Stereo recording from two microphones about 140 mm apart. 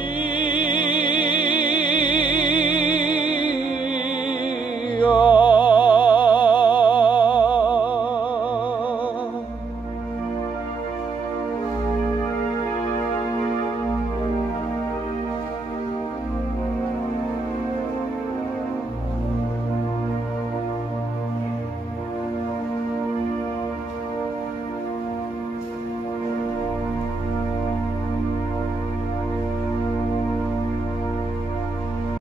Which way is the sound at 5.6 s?
10° right (ahead or behind).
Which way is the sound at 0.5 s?
35° left (ahead or behind).